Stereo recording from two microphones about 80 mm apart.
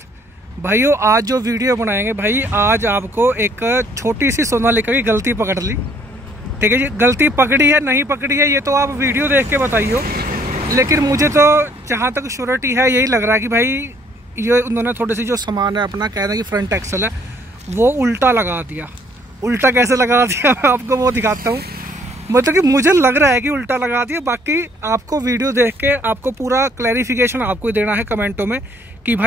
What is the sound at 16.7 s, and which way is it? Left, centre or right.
Speech, right.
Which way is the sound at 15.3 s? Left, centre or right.
Right.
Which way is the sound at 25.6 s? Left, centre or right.
Right.